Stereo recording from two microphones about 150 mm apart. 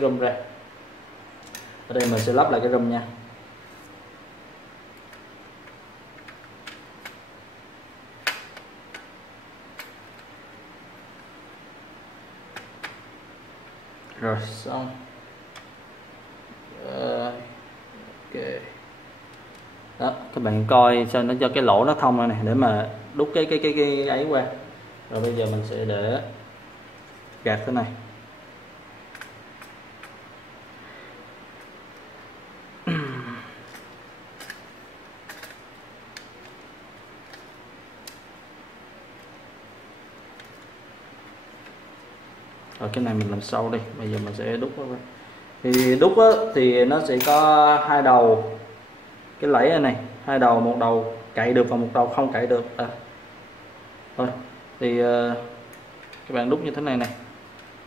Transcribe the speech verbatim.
râm ra. Ở đây mình sẽ lắp lại cái râm nha. Rồi xong. Rồi. Ok. Đó, các bạn coi sao nó cho cái lỗ nó thông ra này để mà đút cái cái cái cái ấy qua. Rồi bây giờ mình sẽ để gạt thế này. Rồi cái này mình làm sâu đi. Bây giờ mình sẽ đút vào. Thì đút á, thì nó sẽ có hai đầu cái lẫy này, này hai đầu, một đầu cậy được và một đầu không cậy được. À. Thôi thì uh, các bạn đút như thế này này.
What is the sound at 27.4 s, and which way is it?
A man's voice, 20° left (ahead or behind).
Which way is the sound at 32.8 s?
10° left (ahead or behind).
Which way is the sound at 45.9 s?
20° left (ahead or behind).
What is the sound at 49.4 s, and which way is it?
A man's voice, 10° left (ahead or behind).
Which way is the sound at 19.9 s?
25° left (ahead or behind).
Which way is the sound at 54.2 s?
15° left (ahead or behind).